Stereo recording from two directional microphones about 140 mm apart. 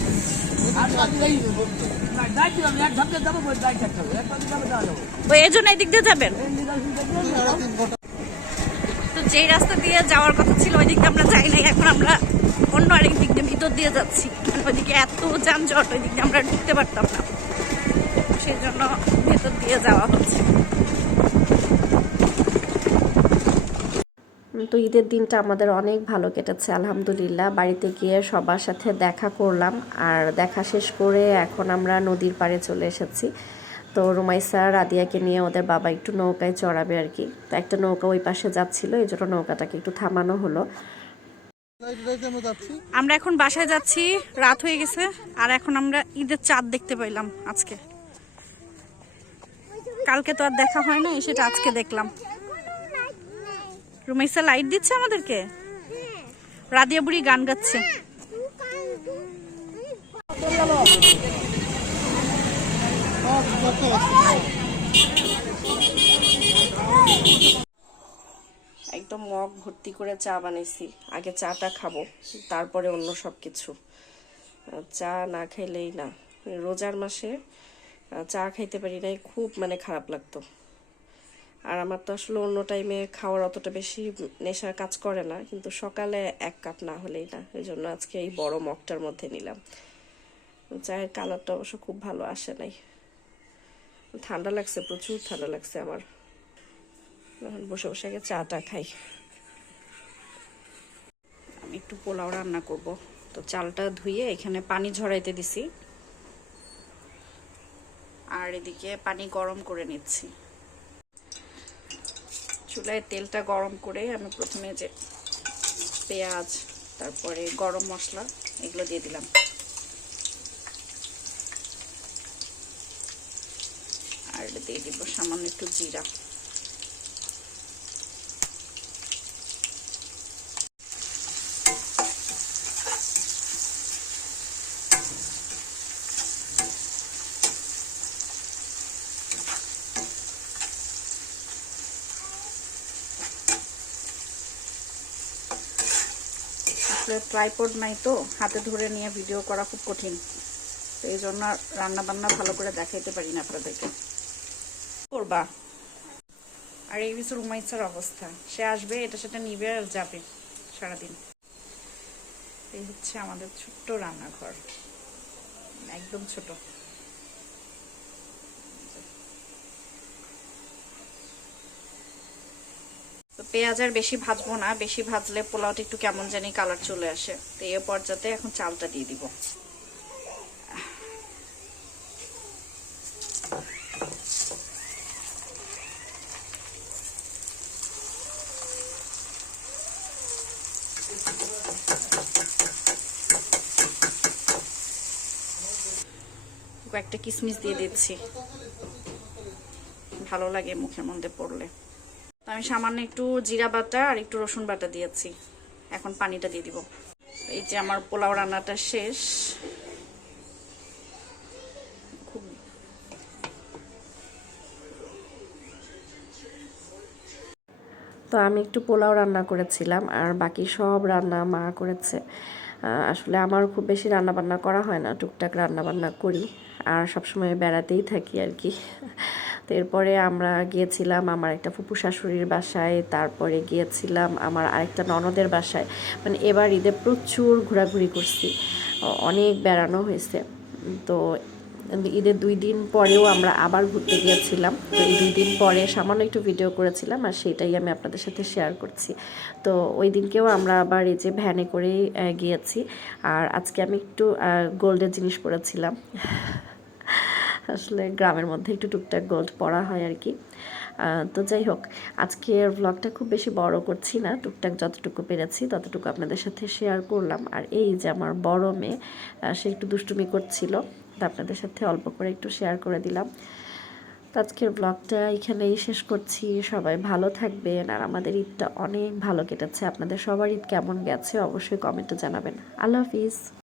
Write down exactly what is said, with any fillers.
এই জন্য এই দিক দিয়ে যাবেন। তো যেই রাস্তা দিয়ে যাওয়ার কথা ছিল ওই দিক দিয়ে আমরা যাই নাই, এখন আমরা অন্য আরেক দিক দিয়ে ভিতর দিয়ে যাচ্ছি। ওইদিকে এত যানজট, ওই দিক দিয়ে আমরা ঢুকতে পারতাম না, সেই জন্য ভেতর দিয়ে যাওয়া হচ্ছে। তো ঈদের দিনটা আমাদের অনেক ভালো কেটেছে আলহামদুলিল্লাহ। বাড়িতে গিয়ে সবার সাথে দেখা করলাম, আর দেখা শেষ করে এখন আমরা নদীর পাড়ে চলে এসেছি। তো রুমাইসা রাদিয়াকে নিয়ে ওদের বাবা একটু নৌকায় চড়াবে আর কি। তো একটা নৌকা ওই পাশে যাচ্ছিল, এই জন্য নৌকাটাকে একটু থামানো হলো। আমরা এখন বাসায় যাচ্ছি, রাত হয়ে গেছে। আর এখন আমরা ঈদের চাঁদ দেখতে পাইলাম আজকে, কালকে তো আর দেখা হয় না, সেটা আজকে দেখলাম। রুমাইসা লাইট দিচ্ছে আমাদেরকে, রাদিয়া বুড়ি গান গাচ্ছে। একদম মগ ভর্তি করে চা বানাইছি, আগে চাটা খাবো তারপরে অন্য সব কিছু। চা না খাইলেই না, রোজার মাসে চা খাইতে পারি নাই, খুব মানে খারাপ লাগতো। আর আমার তো আসলে অন্য টাইমে খাওয়ার অতটা বেশি নেশার কাজ করে না, কিন্তু সকালে এক কাপ না হলেই না, এই জন্য আজকে এই বড় মগটার মধ্যে নিলাম। চায়ের কালারটা অবশ্য খুব ভালো আসে নাই, ঠান্ডা লাগছে, প্রচুর ঠান্ডা লাগছে আমার। এখন বসে বসে আগে চাটা খাই। আমি একটু পোলাও রান্না করব, তো চালটা ধুয়ে এখানে পানি ঝরাইতে দিছি, আর এদিকে পানি গরম করে নিচ্ছি। চুলায় তেলটা গরম করে আমি প্রথমে যে পেঁয়াজ, তারপরে গরম মশলা এগুলো দিয়ে দিলাম। আর দিয়ে দিব সামান্য একটু জিরা। ট্রাইপড নাই তো, হাতে ধরে নিয়ে ভিডিও করা খুব কঠিন, তো এই জন্য রান্না বান্না ভালো করে দেখাইতে পারি না আপনাদেরকে। করবা আর এই কিছু রুমাইসার অবস্থা, সে আসবে এটা সেটা নিবে আর যাবে সারাদিন। এই হচ্ছে আমাদের ছোট্ট রান্নাঘর, একদম ছোট। পেঁয়াজ আর বেশি ভাজবো না, বেশি ভাজলে পোলাওটা একটু কেমন জানি কালার চলে আসে। তো এই পর্যায়ে এখন চালটা দিয়ে দিব। কয়েকটা কিশমিশ দিয়ে দিচ্ছি, ভালো লাগে মুখের মধ্যে পড়লে। আমি সামান্য একটু জিরা বাটা আর একটু রসুন বাটা দিয়েছি, এখন পানিটা দিয়ে দিব। এই যে আমার পোলাও রান্নাটা শেষ। খুব তো আমি একটু পোলাও রান্না করেছিলাম, আর বাকি সব রান্না মা করেছে। আসলে আমার খুব বেশি রান্না বান্না করা হয় না, টুকটাক রান্না বান্না করি, আর সবসময় বেড়াতেই থাকি আর কি। তো এরপরে আমরা গিয়েছিলাম আমার একটা ফুপু শাশুড়ির বাসায়, তারপরে গিয়েছিলাম আমার আরেকটা ননদের বাসায়। মানে এবার ঈদে প্রচুর ঘোরাঘুরি করছি, অনেক বেড়ানো হয়েছে। তো ঈদের দুই দিন পরেও আমরা আবার ঘুরতে গিয়েছিলাম। তো এই দুই দিন পরে সামান্য একটু ভিডিও করেছিলাম, আর সেটাই আমি আপনাদের সাথে শেয়ার করছি। তো ওই দিনকেও আমরা আবার এই যে ভ্যানে করেই গিয়েছি, আর আজকে আমি একটু গোল্ডের জিনিস পরেছিলাম। আসলে গ্রামের মধ্যে একটু টুকটাক গোল্ড পরা হয় আর কি। তো যাই হোক, আজকের ব্লগটা খুব বেশি বড় করছি না, টুকটাক যতটুকু পেরেছি ততটুকু আপনাদের সাথে শেয়ার করলাম। আর এই যে আমার বড় মেয়ে, সে একটু দুষ্টুমি করছিল, তো আপনাদের সাথে অল্প করে একটু শেয়ার করে দিলাম। তো আজকের ব্লগটা এখানেই শেষ করছি। সবাই ভালো থাকবেন, আর আমাদের ঈদটা অনেক ভালো কেটেছে। আপনাদের সবার ঈদ কেমন গেছে অবশ্যই কমেন্টে জানাবেন। আল্লাহ হাফিজ।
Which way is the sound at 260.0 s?
15° left (ahead or behind).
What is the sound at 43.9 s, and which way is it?
A woman's voice, 10° left (ahead or behind).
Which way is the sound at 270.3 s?
25° left (ahead or behind).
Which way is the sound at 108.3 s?
Centre (ahead or behind).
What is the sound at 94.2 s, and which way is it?
Speech, 5° left (ahead or behind).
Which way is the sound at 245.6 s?
35° left (ahead or behind).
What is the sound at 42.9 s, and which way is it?
A woman's voice, 5° right (ahead or behind).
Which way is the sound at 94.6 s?
Centre (ahead or behind).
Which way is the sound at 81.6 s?
Centre (ahead or behind).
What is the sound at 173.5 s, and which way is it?
A woman's voice, centre (ahead or behind).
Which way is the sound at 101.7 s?
Centre (ahead or behind).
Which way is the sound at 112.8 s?
Centre (ahead or behind).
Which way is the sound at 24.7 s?
40° left (ahead or behind).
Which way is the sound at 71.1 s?
Centre (ahead or behind).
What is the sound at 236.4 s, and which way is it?
Speech, 30° left (ahead or behind).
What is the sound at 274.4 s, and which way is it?
A woman's voice, 25° left (ahead or behind).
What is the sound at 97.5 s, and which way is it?
A woman's voice, 5° left (ahead or behind).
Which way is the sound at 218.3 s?
25° left (ahead or behind).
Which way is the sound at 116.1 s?
Centre (ahead or behind).